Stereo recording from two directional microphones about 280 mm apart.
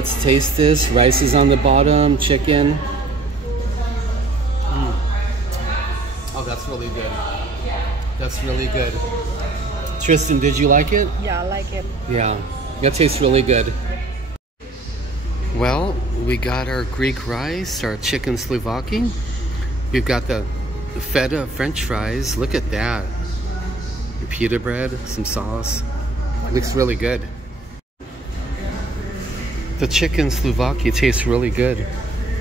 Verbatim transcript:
Let's taste this. Rice is on the bottom, chicken. Mm. Oh, that's really good. That's really good. Tristan, did you like it? Yeah, I like it. Yeah, that tastes really good. Well, we got our Greek rice, our chicken souvlaki. We've got the feta French fries. Look at that. Pita bread, some sauce. Looks really good. The chicken souvlaki tastes really good.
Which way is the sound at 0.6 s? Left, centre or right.
Centre.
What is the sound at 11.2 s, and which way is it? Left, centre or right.
Speech, centre.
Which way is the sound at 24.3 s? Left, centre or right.
Centre.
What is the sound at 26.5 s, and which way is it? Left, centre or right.
Speech, centre.